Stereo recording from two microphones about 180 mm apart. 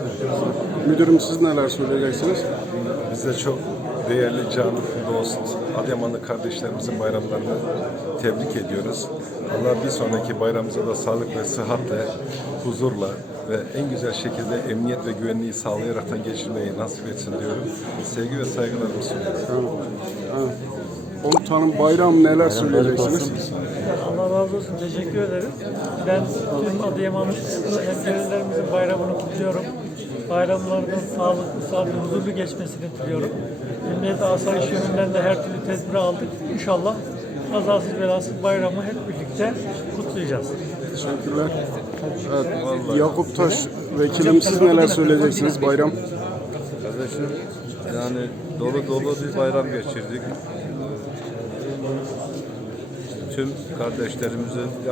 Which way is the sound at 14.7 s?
Centre (ahead or behind).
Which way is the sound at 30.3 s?
5° left (ahead or behind).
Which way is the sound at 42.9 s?
25° right (ahead or behind).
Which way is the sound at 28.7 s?
Centre (ahead or behind).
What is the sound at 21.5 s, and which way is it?
A man's voice, 25° right (ahead or behind).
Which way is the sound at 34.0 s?
5° left (ahead or behind).